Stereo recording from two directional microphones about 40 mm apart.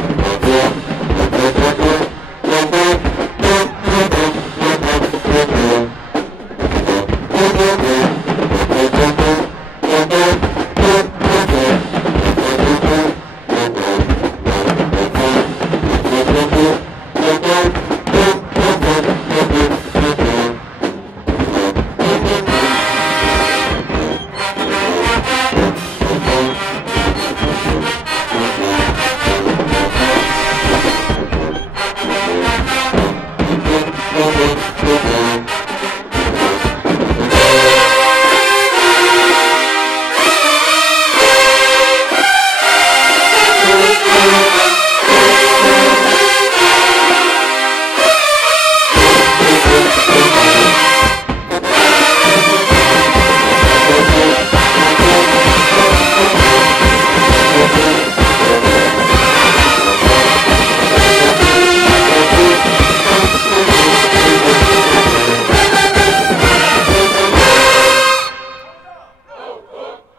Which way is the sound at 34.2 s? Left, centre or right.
Centre.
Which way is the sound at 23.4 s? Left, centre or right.
Centre.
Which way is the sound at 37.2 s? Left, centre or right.
Centre.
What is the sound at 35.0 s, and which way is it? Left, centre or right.
Music, left.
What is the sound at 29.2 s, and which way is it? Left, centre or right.
Music, centre.